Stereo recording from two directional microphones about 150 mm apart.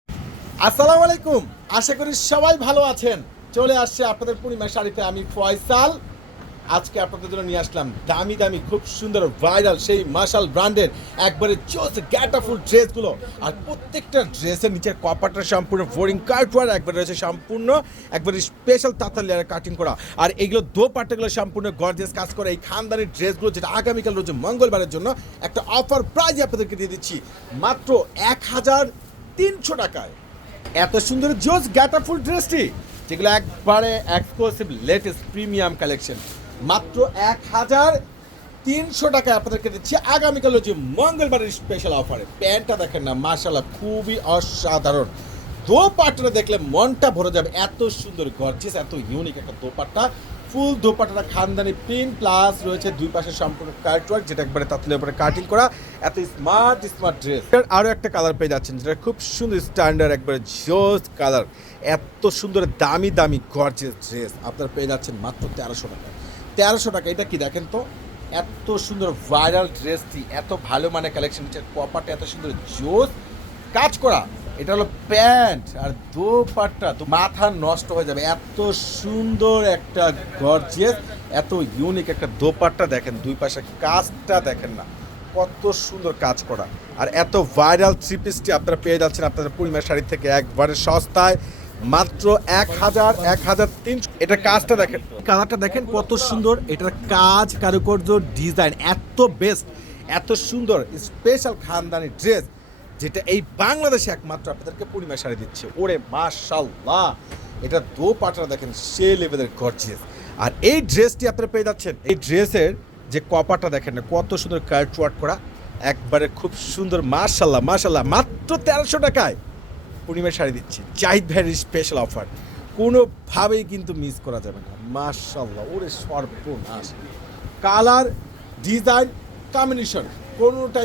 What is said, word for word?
আসসালামু আলাইকুম, আশা করি সবাই ভালো আছেন। চলে আসছে আপনাদের পূর্ণিমা শাড়িতে আমি ফয়সাল। আজকে আপনাদের জন্য নিয়ে আসলাম দামি দামি খুব সুন্দর ভাইরাল সেই মার্শাল ব্র্যান্ডের একবারে জোস গ্যাটাফুল ড্রেসগুলো। আর প্রত্যেকটা ড্রেসের নিচের কপারটা সম্পূর্ণ ফোরিং কাট ওয়ার একবারে রয়েছে, সম্পূর্ণ একবারে স্পেশাল তাঁতার লেয়ারে কাটিং করা। আর এইগুলো দোপাট্টাগুলো সম্পূর্ণ গর্জিয়াস কাজ করা। এই খানদানি ড্রেসগুলো যেটা আগামীকাল রয়েছে মঙ্গলবারের জন্য একটা অফার প্রাইজ আপনাদেরকে দিয়ে দিচ্ছি মাত্র এক হাজার তিনশো টাকায়। এত সুন্দর জোস গ্যাটাফুল ড্রেসটি যেগুলো একবারে এক্সক্লুসিভ লেটেস্ট প্রিমিয়াম কালেকশন মাত্র এক হাজার তিনশো টাকায় আপনাদেরকে দিচ্ছি আগামীকাল হচ্ছে মঙ্গলবারের স্পেশাল অফারে। প্যান্টটা দেখেন না, মাশাআল্লাহ খুবই অসাধারণ। দোপাট্টাটা দেখলে মনটা ভরে যাবে, এত সুন্দর গর্জিয়াস এত ইউনিক একটা দোপাট্টা। ফুল দোপাট্টাটা খানদানি প্রিন্ট প্লাস রয়েছে দুই পাশে সম্পূর্ণ কাট ওয়ার্ক, যেটা একবারে তাঁতের উপরে কাটিং করা। এত স্মার্ট স্মার্ট ড্রেস। আরও একটা কালার পেয়ে যাচ্ছেন যেটা খুব সুন্দর স্ট্যান্ডার্ড একবারে জোস কালার। এত সুন্দর দামি দামি গর্জিয়াস ড্রেস আপনারা পেয়ে যাচ্ছেন মাত্র তেরোশো টাকা। তেরোশো টাকা এটা কি দেখেন তো, এত সুন্দর ভাইরাল ড্রেসটি, এত ভালো মানে কালেকশন। কপারটা এত সুন্দর জোস কাজ করা। এটা হলো প্যান্ট আর দোপাট্টা তো মাথা নষ্ট হয়ে যাবে। এত সুন্দর একটা গর্জিয়াস এত ইউনিক একটা দোপাট্টা দেখেন, দুই পাশে কাজটা দেখেন না কত সুন্দর কাজ করা। আর এত ভাইরাল থ্রি পিসটি আপনারা পেয়ে যাচ্ছেন আপনাদের পূর্ণিমা শাড়ি থেকে একবারে সস্তায় মাত্র এক হাজার এক হাজার তিনশো। এটা কাজটা দেখেন, কালারটা দেখেন কত সুন্দর। এটার কাজ কারুকার্য ডিজাইন এত বেস্ট, এত সুন্দর স্পেশাল খানদানি ড্রেস যেটা এই বাংলাদেশে একমাত্র আপনাদেরকে পূর্ণিমা শাড়ি দিচ্ছে। ওরে মাশাআল্লাহ, এটা দোপাট্টা দেখেন সে লেভেলের গর্জিয়াস। আর এই ড্রেসটি আপনারা পেয়ে যাচ্ছেন, এই ড্রেসের যে কপারটা দেখেন না কত সুন্দর কাট ওয়ার্ক করা, একবারে খুব সুন্দর মাশাআল্লাহ মাশাআল্লাহ। মাত্র তেরোশো টাকায় পূর্ণিমা শাড়ি দিচ্ছি, জাহিদ ভাইয়ের স্পেশাল অফার, কোনোভাবেই কিন্তু মিস করা যাবে না। মাশাআল্লাহ, ওরে সর্বনাশ কালার ডিজাইন কম্বিনেশন কোনোটাই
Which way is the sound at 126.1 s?
40° right (ahead or behind).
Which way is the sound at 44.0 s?
30° right (ahead or behind).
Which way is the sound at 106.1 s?
5° right (ahead or behind).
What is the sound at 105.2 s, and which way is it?
Speech, 5° right (ahead or behind).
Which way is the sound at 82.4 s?
5° left (ahead or behind).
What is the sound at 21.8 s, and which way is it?
A man's voice, 10° right (ahead or behind).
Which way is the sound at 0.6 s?
15° right (ahead or behind).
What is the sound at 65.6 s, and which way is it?
Speech, 20° right (ahead or behind).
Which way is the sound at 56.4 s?
25° right (ahead or behind).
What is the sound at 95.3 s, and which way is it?
Speech, 10° right (ahead or behind).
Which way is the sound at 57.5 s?
5° left (ahead or behind).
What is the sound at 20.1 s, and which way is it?
A man's voice, 5° left (ahead or behind).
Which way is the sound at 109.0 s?
25° right (ahead or behind).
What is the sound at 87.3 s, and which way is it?
Speech, 5° right (ahead or behind).